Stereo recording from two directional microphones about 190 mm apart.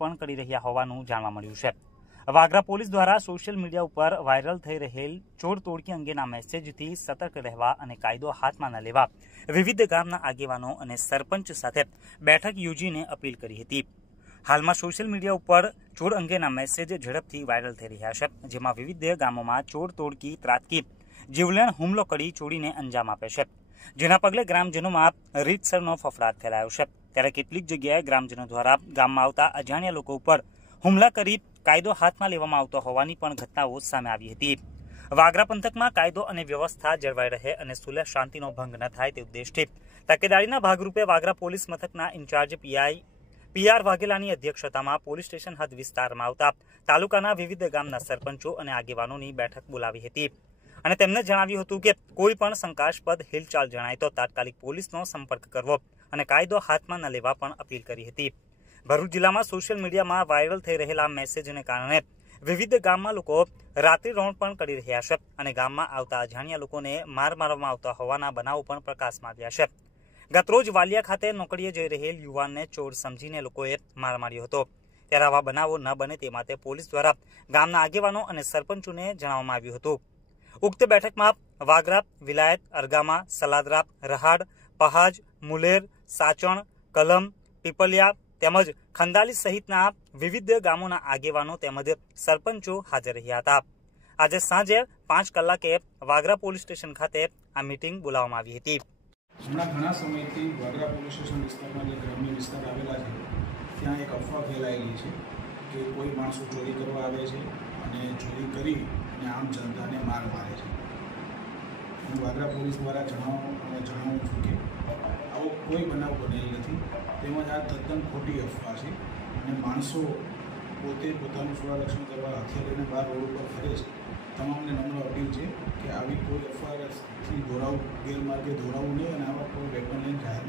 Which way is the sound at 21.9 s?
15° left (ahead or behind).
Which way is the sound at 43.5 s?
10° left (ahead or behind).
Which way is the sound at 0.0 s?
10° left (ahead or behind).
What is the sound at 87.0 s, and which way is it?
A man's voice, 20° left (ahead or behind).